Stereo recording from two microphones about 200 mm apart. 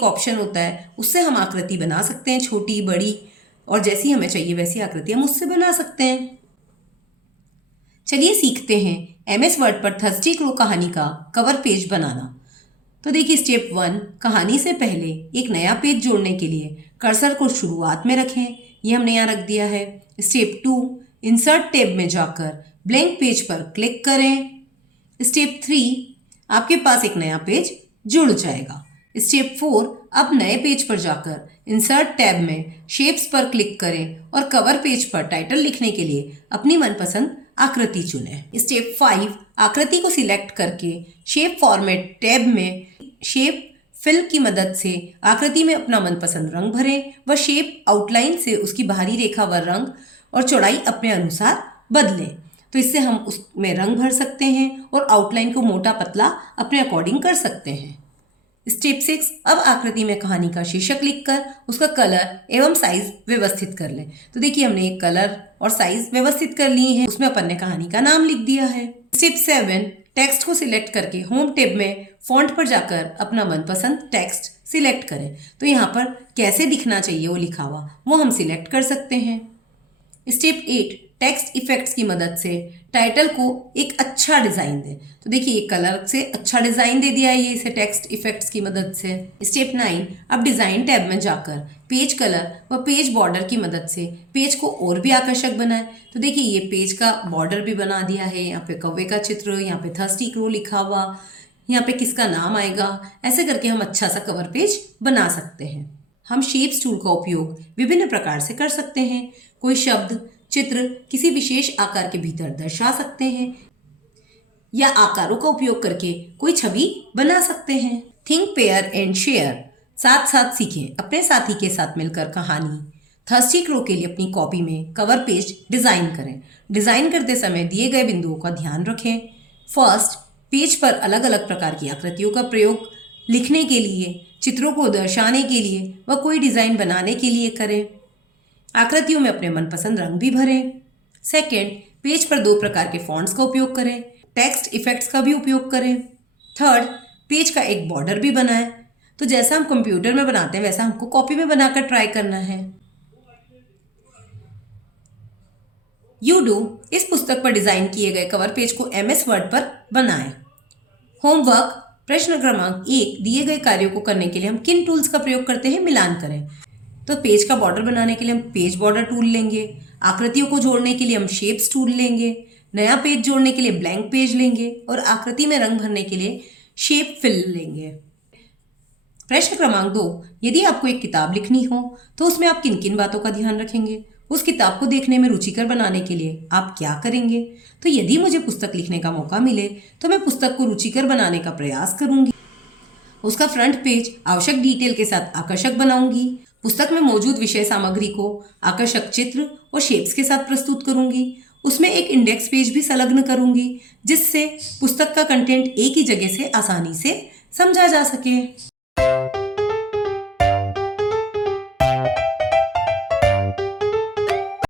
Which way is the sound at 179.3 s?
45° right (ahead or behind).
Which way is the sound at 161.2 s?
50° right (ahead or behind).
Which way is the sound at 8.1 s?
40° right (ahead or behind).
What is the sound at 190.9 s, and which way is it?
A woman's voice, 45° right (ahead or behind).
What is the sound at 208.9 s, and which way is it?
Music, centre (ahead or behind).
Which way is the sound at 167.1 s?
50° right (ahead or behind).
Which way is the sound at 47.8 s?
45° right (ahead or behind).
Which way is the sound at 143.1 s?
50° right (ahead or behind).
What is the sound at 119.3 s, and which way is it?
A woman's voice, 45° right (ahead or behind).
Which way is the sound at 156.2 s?
50° right (ahead or behind).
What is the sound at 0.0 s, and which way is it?
A woman's voice, 50° right (ahead or behind).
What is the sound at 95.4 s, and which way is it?
A woman's voice, 50° right (ahead or behind).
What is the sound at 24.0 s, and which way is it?
A woman's voice, 45° right (ahead or behind).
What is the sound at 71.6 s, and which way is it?
A woman's voice, 50° right (ahead or behind).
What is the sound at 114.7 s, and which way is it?
A woman's voice, 45° right (ahead or behind).